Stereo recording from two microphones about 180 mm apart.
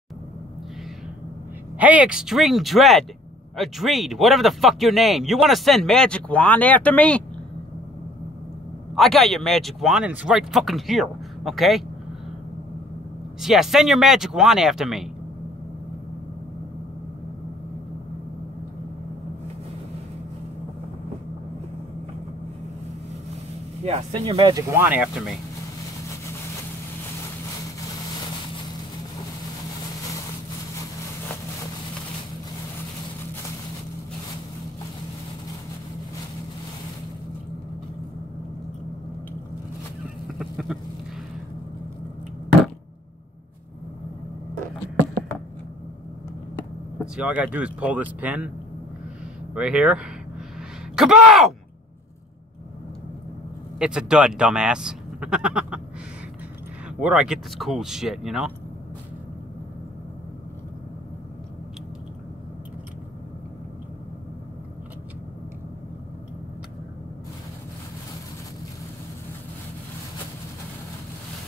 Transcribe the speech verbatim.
Hey, Extreme Dread, or Dreed, whatever the fuck your name, you want to send Magic Wand after me? I got your Magic Wand and it's right fucking here, okay? So yeah, send your Magic Wand after me. Yeah, send your Magic Wand after me. See, all I gotta do is pull this pin right here. Kaboom! It's a dud, dumbass. Where do I get this cool shit, you know?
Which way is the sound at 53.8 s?
5° right (ahead or behind).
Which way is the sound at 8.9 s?
Centre (ahead or behind).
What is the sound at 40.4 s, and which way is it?
Vehicle, centre (ahead or behind).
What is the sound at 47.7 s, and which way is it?
Speech, 10° right (ahead or behind).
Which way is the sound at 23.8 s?
30° right (ahead or behind).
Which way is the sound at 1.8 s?
10° right (ahead or behind).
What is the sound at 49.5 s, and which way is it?
Gasp, 5° right (ahead or behind).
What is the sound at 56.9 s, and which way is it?
Speech, 5° right (ahead or behind).